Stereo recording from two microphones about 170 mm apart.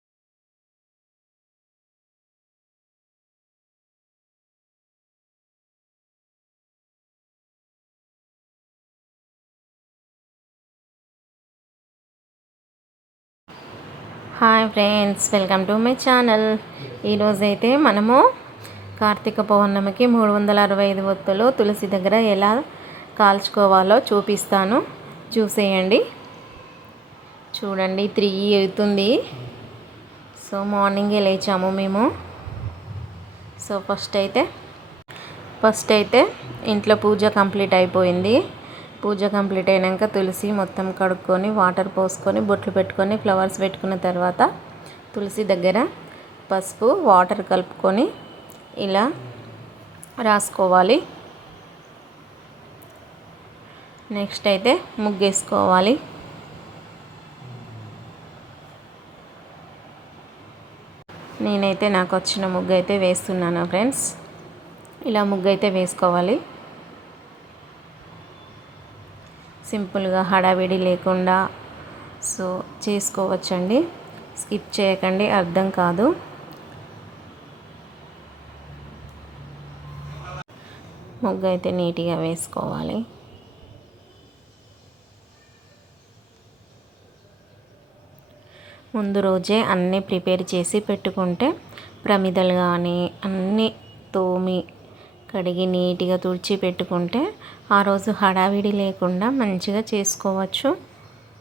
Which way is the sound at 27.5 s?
10° right (ahead or behind).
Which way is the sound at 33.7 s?
10° right (ahead or behind).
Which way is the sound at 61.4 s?
10° right (ahead or behind).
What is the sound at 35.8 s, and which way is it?
A woman's voice, 5° right (ahead or behind).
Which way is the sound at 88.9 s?
5° right (ahead or behind).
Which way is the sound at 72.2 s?
15° left (ahead or behind).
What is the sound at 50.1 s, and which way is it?
A woman's voice, 10° right (ahead or behind).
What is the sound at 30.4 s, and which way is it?
A woman's voice, 10° right (ahead or behind).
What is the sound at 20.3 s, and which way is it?
A woman's voice, 10° right (ahead or behind).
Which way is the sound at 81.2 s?
5° right (ahead or behind).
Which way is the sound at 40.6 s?
10° right (ahead or behind).